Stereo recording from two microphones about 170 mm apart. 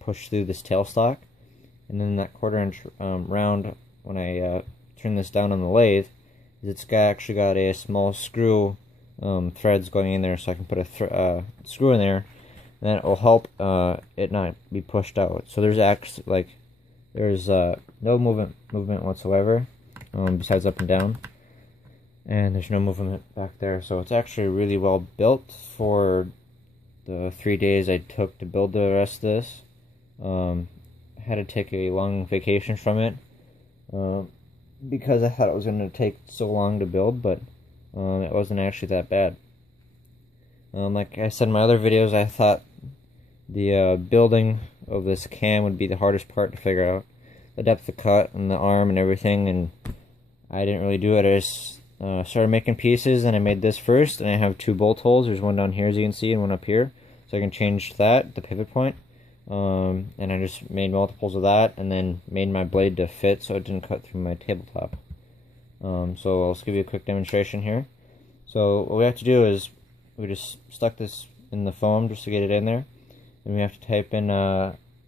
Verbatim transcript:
push through this tailstock, and then that quarter inch um, round, when I uh, turn this down on the lathe, it's got, actually got a small screw um, threads going in there, so I can put a th uh, screw in there, and that will help uh, it not be pushed out. So there's actually like there's uh, no movement movement whatsoever, um, besides up and down, and there's no movement back there. So it's actually really well built for the three days I took to build the rest of this. Um, I had to take a long vacation from it uh, because I thought it was going to take so long to build, but um, it wasn't actually that bad. Um, like I said in my other videos, I thought the uh, building of this cam would be the hardest part to figure out. The depth of cut and the arm and everything, and I didn't really do it. I just uh, started making pieces, and I made this first, and I have two bolt holes. There's one down here, as you can see, and one up here. So I can change that, the pivot point. Um, and I just made multiples of that, and then made my blade to fit so it didn't cut through my tabletop. Um, so I'll just give you a quick demonstration here. So what we have to do is, we just stuck this in the foam just to get it in there. And we have to type in uh,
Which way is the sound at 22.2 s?
50° left (ahead or behind).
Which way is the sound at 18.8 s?
40° left (ahead or behind).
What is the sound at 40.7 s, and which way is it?
Speech, 45° left (ahead or behind).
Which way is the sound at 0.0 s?
40° left (ahead or behind).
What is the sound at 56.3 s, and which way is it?
Speech, 30° left (ahead or behind).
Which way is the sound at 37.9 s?
45° left (ahead or behind).